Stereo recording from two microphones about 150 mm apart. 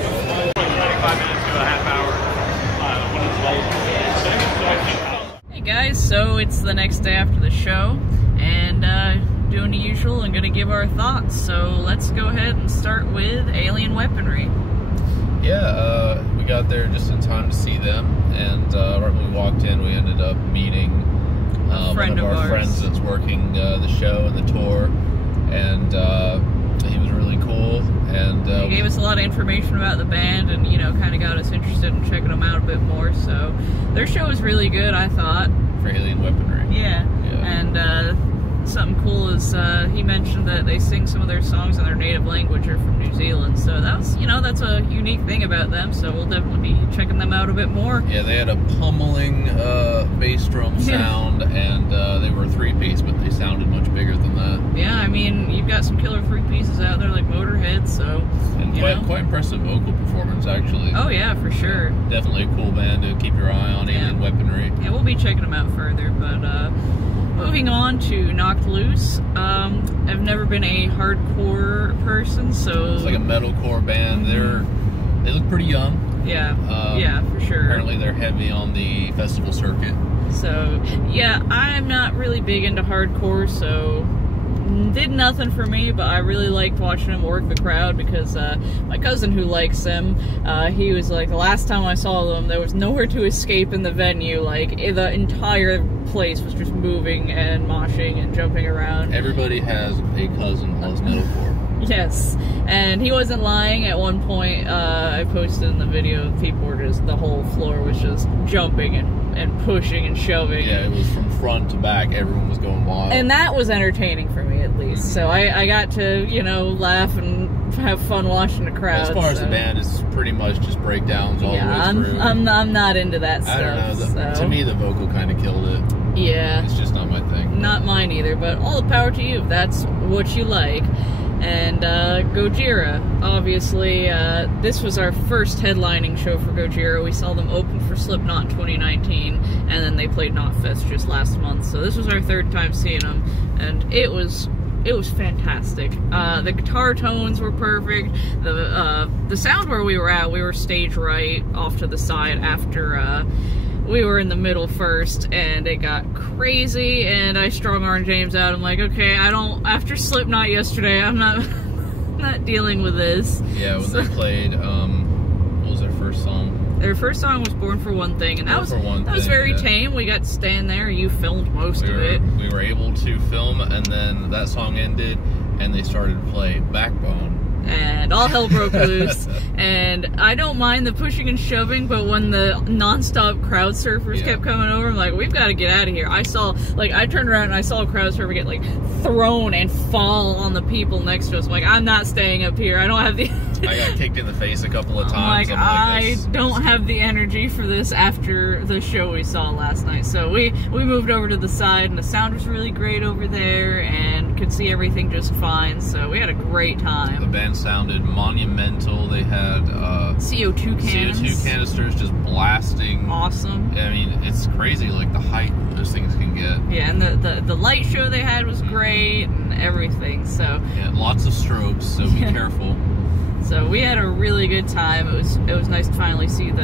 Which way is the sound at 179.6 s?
15° right (ahead or behind).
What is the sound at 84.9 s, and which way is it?
Speech, 10° right (ahead or behind).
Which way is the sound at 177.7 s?
20° right (ahead or behind).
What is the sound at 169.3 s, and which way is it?
Speech, 15° right (ahead or behind).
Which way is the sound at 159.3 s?
10° right (ahead or behind).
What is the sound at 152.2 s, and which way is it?
Speech, 10° right (ahead or behind).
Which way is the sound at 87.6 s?
10° right (ahead or behind).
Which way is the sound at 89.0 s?
15° right (ahead or behind).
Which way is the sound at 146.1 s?
10° right (ahead or behind).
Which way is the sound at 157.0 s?
10° right (ahead or behind).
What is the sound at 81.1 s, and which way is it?
Speech, 10° right (ahead or behind).